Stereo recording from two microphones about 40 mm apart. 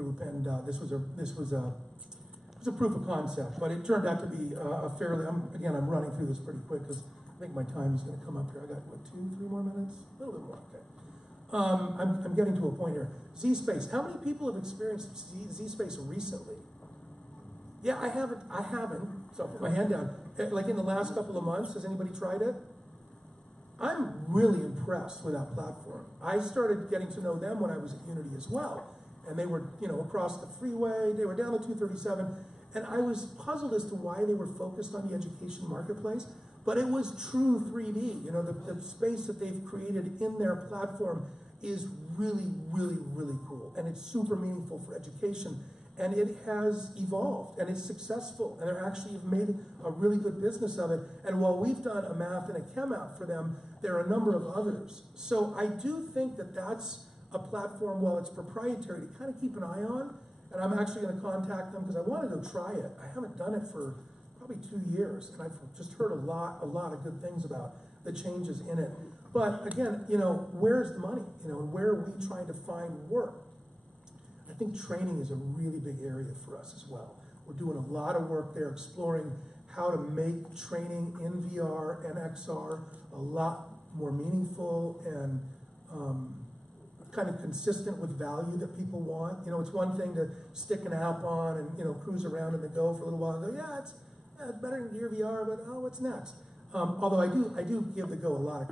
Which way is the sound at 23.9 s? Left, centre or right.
Centre.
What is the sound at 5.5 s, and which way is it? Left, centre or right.
A woman's voice, right.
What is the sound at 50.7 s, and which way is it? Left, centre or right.
A man's voice, centre.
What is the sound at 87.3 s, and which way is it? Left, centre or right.
A man's voice, centre.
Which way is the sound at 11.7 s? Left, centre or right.
Centre.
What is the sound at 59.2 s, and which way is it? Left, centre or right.
A woman's voice, centre.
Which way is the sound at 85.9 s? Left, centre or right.
Centre.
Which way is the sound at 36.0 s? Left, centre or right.
Centre.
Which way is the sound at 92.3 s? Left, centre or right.
Centre.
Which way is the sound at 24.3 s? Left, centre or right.
Centre.